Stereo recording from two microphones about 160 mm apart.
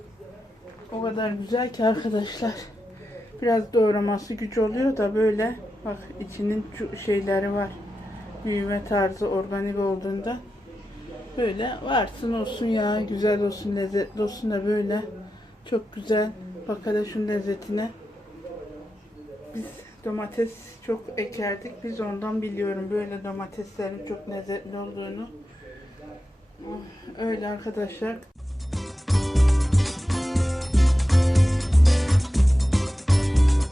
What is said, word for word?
O kadar güzel ki arkadaşlar. Biraz doğraması güç oluyor da böyle. Bak içinin şeyleri var. Büyüme tarzı organik olduğunda. Böyle varsın olsun ya. Güzel olsun, lezzetli olsun da böyle. Çok güzel. Bak hele şunun lezzetine. Biz domates çok ekerdik. Biz ondan biliyorum böyle domateslerin çok lezzetli olduğunu. Öyle arkadaşlar.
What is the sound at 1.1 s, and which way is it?
A woman's voice, 30° left (ahead or behind).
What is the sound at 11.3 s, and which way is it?
A woman's voice, 30° left (ahead or behind).